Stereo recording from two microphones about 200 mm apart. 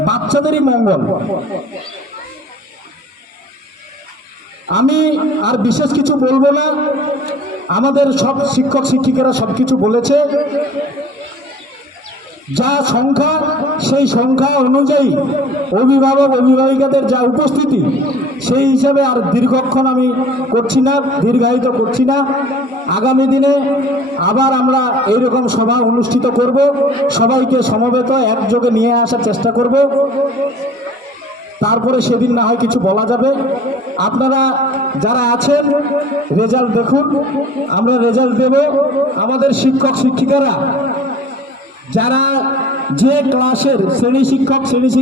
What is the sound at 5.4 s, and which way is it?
A man's voice, 60° right (ahead or behind).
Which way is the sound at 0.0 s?
65° right (ahead or behind).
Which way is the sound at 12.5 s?
60° right (ahead or behind).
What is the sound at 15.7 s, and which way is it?
A man's voice, 65° right (ahead or behind).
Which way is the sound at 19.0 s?
65° right (ahead or behind).